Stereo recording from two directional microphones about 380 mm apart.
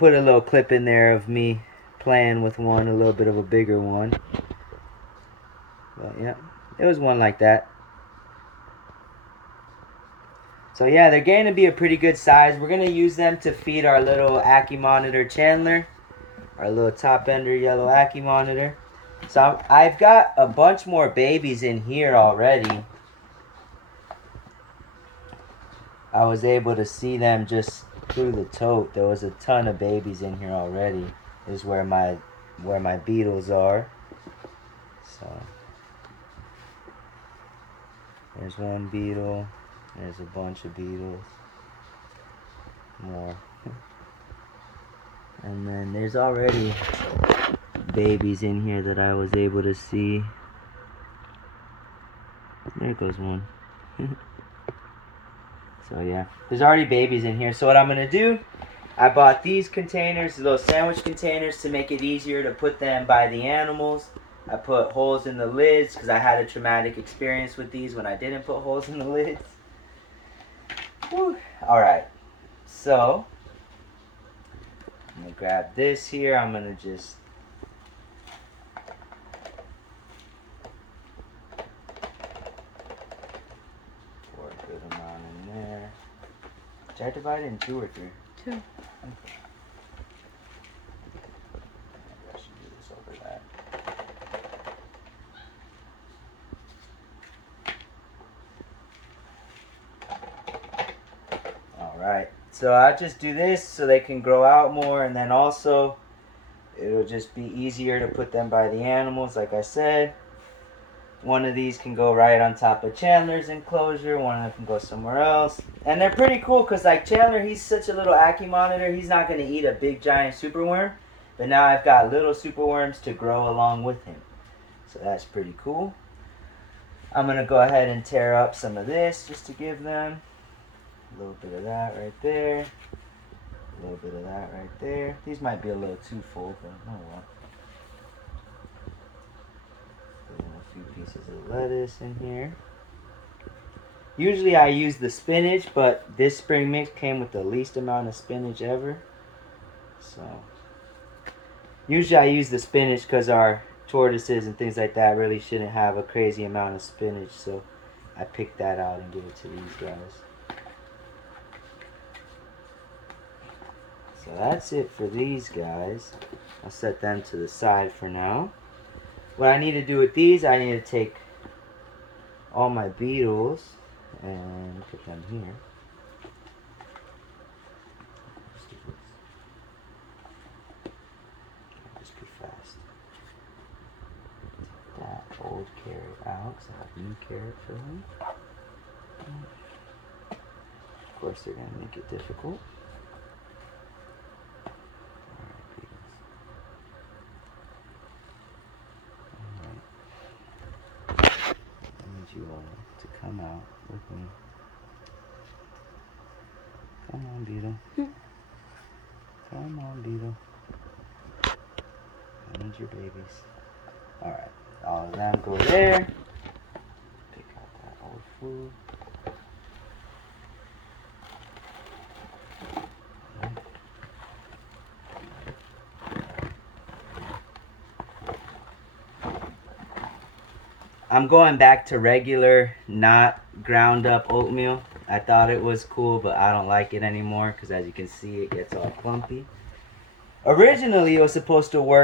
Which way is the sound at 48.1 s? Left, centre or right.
Centre.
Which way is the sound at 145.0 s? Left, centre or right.
Centre.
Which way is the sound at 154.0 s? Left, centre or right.
Centre.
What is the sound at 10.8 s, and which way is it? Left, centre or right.
Speech, left.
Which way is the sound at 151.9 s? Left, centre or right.
Centre.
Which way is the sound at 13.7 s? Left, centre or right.
Left.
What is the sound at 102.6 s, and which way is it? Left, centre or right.
Speech, centre.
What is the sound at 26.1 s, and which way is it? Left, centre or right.
Speech, left.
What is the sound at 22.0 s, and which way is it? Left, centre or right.
Speech, centre.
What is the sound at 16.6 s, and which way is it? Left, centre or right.
Speech, centre.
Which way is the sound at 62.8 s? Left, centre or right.
Centre.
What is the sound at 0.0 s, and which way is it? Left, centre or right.
Speech, left.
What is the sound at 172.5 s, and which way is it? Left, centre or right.
Speech, centre.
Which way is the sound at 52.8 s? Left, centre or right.
Centre.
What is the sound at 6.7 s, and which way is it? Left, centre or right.
Speech, left.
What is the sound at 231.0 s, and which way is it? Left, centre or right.
Speech, centre.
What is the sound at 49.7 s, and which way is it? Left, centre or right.
Speech, left.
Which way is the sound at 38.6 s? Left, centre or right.
Left.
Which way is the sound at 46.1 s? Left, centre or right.
Centre.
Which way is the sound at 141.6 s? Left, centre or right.
Centre.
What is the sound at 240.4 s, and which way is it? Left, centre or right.
Speech, centre.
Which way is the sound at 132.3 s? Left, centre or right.
Centre.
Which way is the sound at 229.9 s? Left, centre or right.
Centre.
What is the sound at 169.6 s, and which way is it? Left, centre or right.
Speech, centre.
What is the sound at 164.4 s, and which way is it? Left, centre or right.
Speech, centre.